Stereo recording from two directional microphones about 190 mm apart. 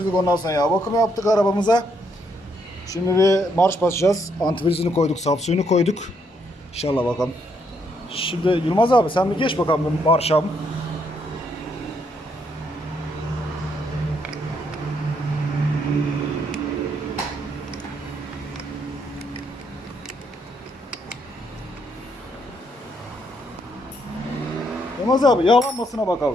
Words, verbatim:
Ondan sonra yağ bakımı yaptık arabamıza. Şimdi bir marş basacağız. Antifrizini koyduk, sap suyunu koyduk. İnşallah bakalım. Şimdi Yılmaz abi sen bir geç bakalım bir marş abi. Yılmaz abi yağlanmasına bakalım.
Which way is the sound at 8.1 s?
30° left (ahead or behind).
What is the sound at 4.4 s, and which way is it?
A man's voice, 30° left (ahead or behind).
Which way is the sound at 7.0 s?
5° left (ahead or behind).